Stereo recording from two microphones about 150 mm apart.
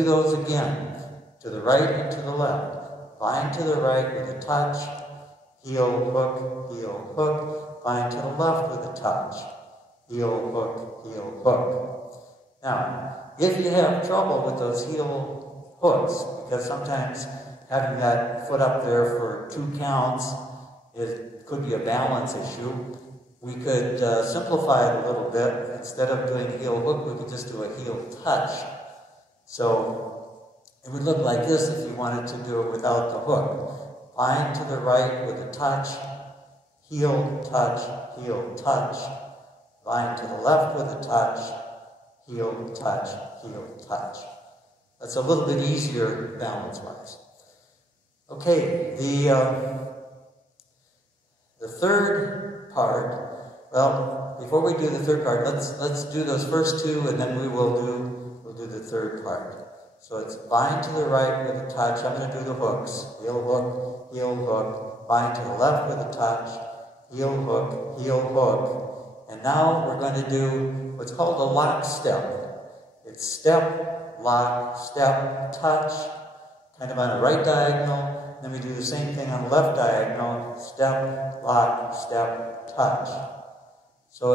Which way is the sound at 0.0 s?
20° left (ahead or behind).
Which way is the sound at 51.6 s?
20° left (ahead or behind).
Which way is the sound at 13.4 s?
20° left (ahead or behind).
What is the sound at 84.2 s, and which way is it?
A man's voice, 30° left (ahead or behind).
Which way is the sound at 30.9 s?
20° left (ahead or behind).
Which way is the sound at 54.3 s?
20° left (ahead or behind).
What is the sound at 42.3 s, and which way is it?
A man's voice, 20° left (ahead or behind).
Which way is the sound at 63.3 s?
20° left (ahead or behind).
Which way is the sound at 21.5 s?
20° left (ahead or behind).